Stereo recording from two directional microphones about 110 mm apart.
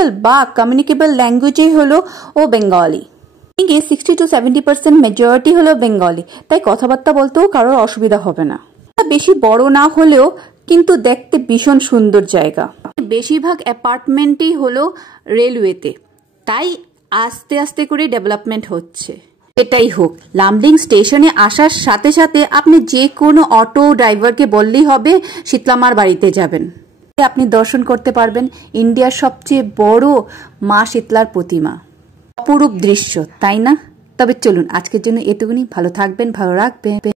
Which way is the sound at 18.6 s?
45° right (ahead or behind).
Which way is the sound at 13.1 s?
40° right (ahead or behind).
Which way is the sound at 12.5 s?
25° right (ahead or behind).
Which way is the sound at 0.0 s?
40° right (ahead or behind).